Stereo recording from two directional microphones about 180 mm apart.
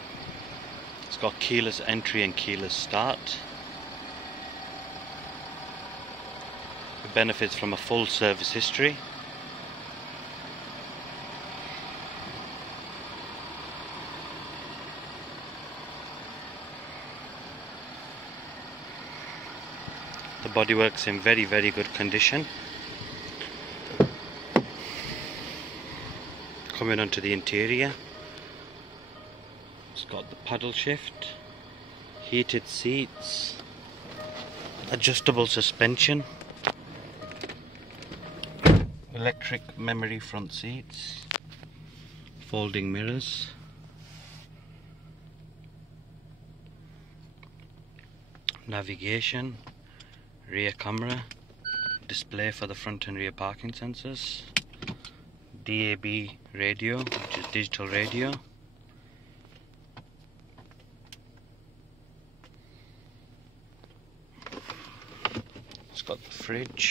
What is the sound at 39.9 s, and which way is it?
Speech, 5° right (ahead or behind).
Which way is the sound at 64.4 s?
10° left (ahead or behind).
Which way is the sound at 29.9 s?
30° right (ahead or behind).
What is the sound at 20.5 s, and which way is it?
Speech, 5° left (ahead or behind).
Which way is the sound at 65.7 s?
Centre (ahead or behind).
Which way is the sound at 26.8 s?
5° left (ahead or behind).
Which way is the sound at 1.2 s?
Centre (ahead or behind).